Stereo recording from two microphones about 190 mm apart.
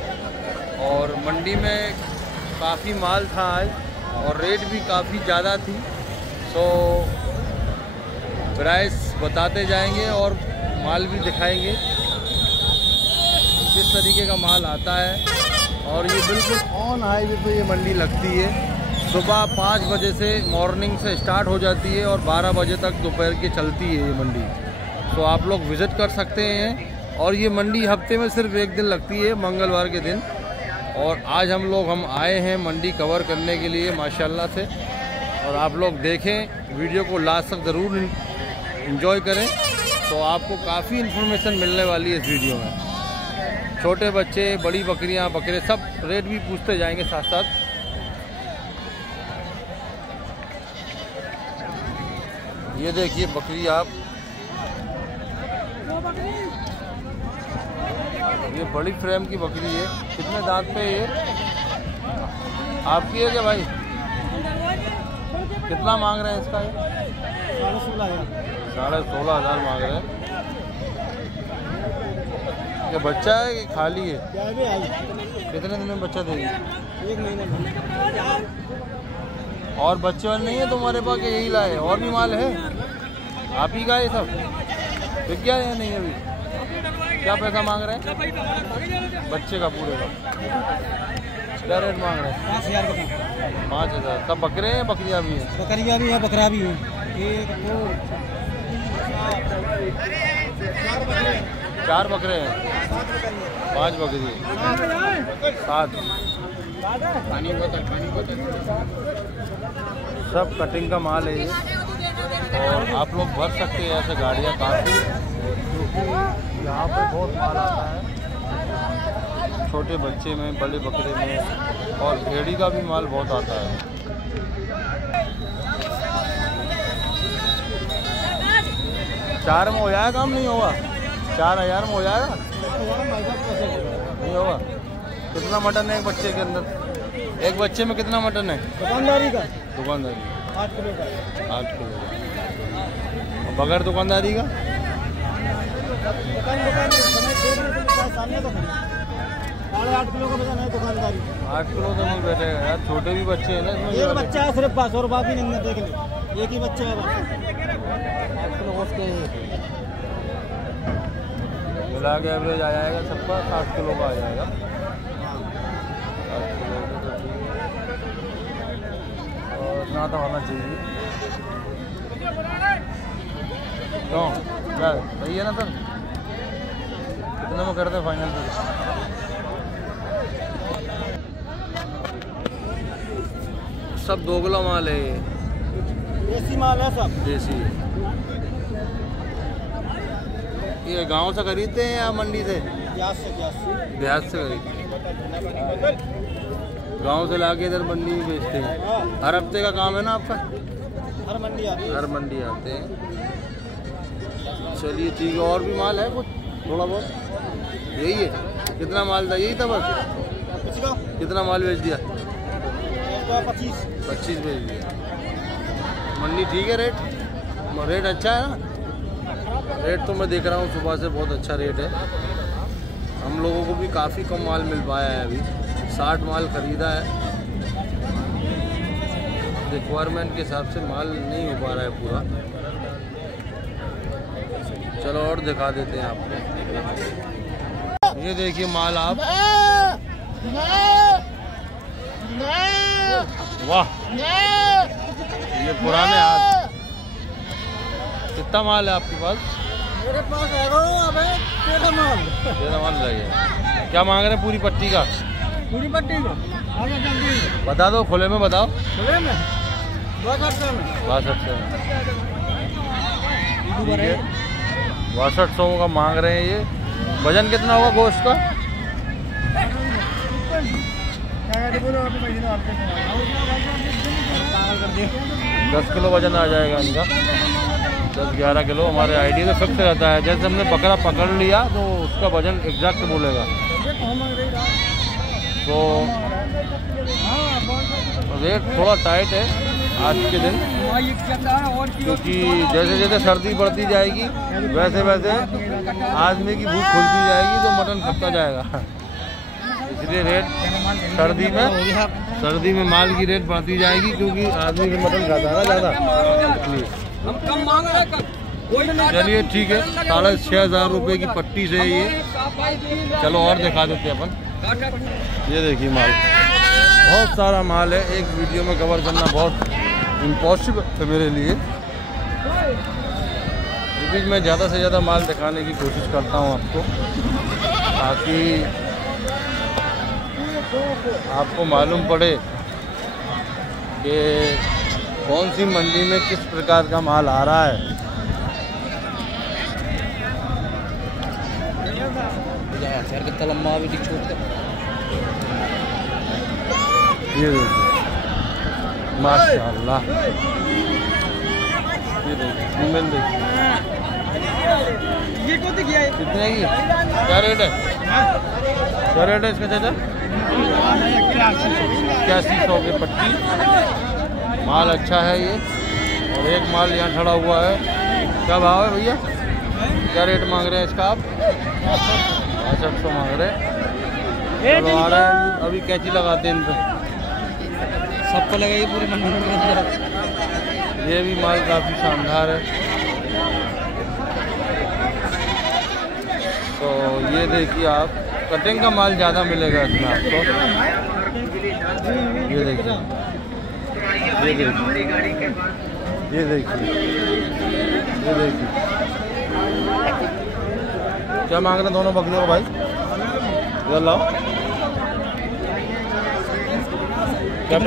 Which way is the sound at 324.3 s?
Centre (ahead or behind).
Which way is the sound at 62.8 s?
5° left (ahead or behind).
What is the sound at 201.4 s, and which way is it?
Speech, 25° right (ahead or behind).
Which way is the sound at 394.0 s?
65° left (ahead or behind).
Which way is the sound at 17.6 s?
10° left (ahead or behind).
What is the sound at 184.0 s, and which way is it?
Speech, centre (ahead or behind).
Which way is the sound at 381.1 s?
5° left (ahead or behind).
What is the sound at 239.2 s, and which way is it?
Speech, 25° left (ahead or behind).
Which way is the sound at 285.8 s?
20° right (ahead or behind).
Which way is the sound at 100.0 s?
90° left.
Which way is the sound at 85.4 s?
10° left (ahead or behind).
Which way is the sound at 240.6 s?
20° right (ahead or behind).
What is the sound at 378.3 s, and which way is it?
Speech, 45° left (ahead or behind).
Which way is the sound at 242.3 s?
Centre (ahead or behind).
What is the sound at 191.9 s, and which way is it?
Speech, centre (ahead or behind).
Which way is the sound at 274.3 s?
75° left (ahead or behind).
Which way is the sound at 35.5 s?
5° left (ahead or behind).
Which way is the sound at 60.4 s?
10° left (ahead or behind).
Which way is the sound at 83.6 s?
10° left (ahead or behind).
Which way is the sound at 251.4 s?
90° left.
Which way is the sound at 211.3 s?
Centre (ahead or behind).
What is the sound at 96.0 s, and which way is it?
A man's voice, 55° left (ahead or behind).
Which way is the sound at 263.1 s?
75° left (ahead or behind).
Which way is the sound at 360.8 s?
80° left.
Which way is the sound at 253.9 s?
5° left (ahead or behind).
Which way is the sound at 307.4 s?
25° left (ahead or behind).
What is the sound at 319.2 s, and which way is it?
Speech, 10° right (ahead or behind).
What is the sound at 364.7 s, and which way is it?
Speech, centre (ahead or behind).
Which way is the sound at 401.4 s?
15° left (ahead or behind).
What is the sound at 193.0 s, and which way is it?
Speech, 25° right (ahead or behind).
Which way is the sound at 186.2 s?
25° right (ahead or behind).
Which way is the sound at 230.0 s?
Centre (ahead or behind).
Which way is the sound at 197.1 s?
5° right (ahead or behind).